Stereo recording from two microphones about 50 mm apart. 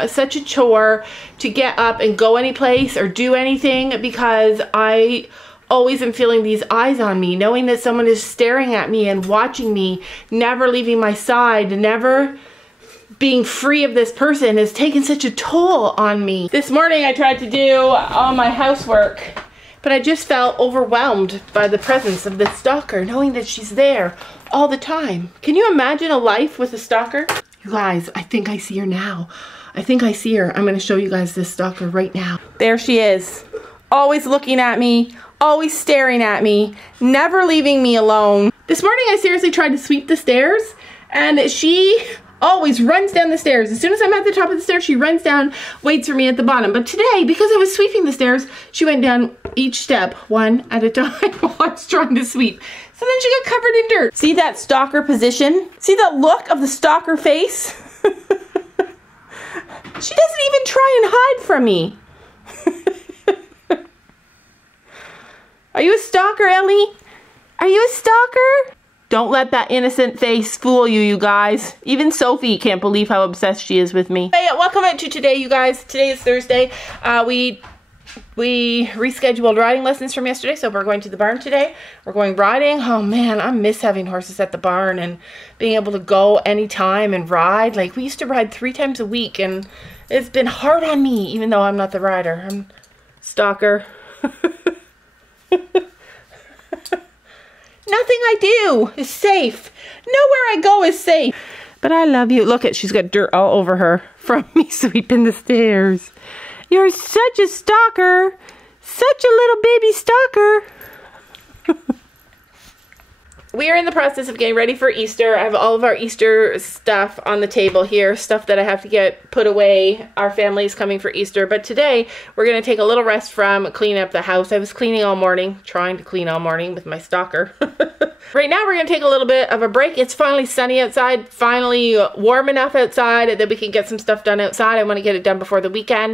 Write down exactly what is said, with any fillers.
such a chore to get up and go any place or do anything, because I always am feeling these eyes on me, knowing that someone is staring at me and watching me, never leaving my side, never being free of this person has taken such a toll on me. This morning I tried to do all my housework, but I just felt overwhelmed by the presence of this stalker, knowing that she's there all the time. Can you imagine a life with a stalker? You guys, I think I see her now. I think I see her. I'm gonna show you guys this stalker right now. There she is, always looking at me, always staring at me, never leaving me alone. This morning I seriously tried to sweep the stairs, and she always runs down the stairs. As soon as I'm at the top of the stairs, she runs down, waits for me at the bottom. But today, because I was sweeping the stairs, she went down each step, one at a time, while I was trying to sweep. So then she got covered in dirt. See that stalker position? See that look of the stalker face? She doesn't even try and hide from me. Are you a stalker, Ellie? Are you a stalker? Don't let that innocent face fool you, you guys. Even Sophie can't believe how obsessed she is with me. Hey, welcome to today, you guys. Today is Thursday. Uh, we we rescheduled riding lessons from yesterday, so we're going to the barn today. We're going riding. Oh man, I miss having horses at the barn and being able to go anytime and ride. Like, we used to ride three times a week, and it's been hard on me, even though I'm not the rider. I'm stalker. Nothing I do is safe. Nowhere I go is safe. But I love you. Look at, she's got dirt all over her from me sweeping the stairs. You're such a stalker. Such a little baby stalker. We are in the process of getting ready for Easter. I have all of our Easter stuff on the table here, stuff that I have to get put away. Our family is coming for Easter, but today we're going to take a little rest from cleaning up the house. I was cleaning all morning, trying to clean all morning with my stalker. Right now we're going to take a little bit of a break. It's finally sunny outside, finally warm enough outside that we can get some stuff done outside. I want to get it done before the weekend.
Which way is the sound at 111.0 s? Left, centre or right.
Centre.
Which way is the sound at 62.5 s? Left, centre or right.
Centre.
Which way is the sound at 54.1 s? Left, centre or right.
Centre.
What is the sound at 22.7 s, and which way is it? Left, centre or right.
Speech, centre.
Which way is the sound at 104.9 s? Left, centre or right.
Left.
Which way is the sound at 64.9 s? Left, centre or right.
Centre.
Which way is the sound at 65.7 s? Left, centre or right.
Centre.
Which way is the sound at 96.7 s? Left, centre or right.
Centre.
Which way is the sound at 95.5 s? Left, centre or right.
Left.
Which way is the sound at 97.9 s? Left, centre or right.
Centre.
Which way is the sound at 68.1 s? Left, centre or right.
Centre.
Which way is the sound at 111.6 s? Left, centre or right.
Centre.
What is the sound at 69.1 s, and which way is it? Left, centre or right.
Speech, centre.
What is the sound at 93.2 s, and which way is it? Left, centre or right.
Speech, left.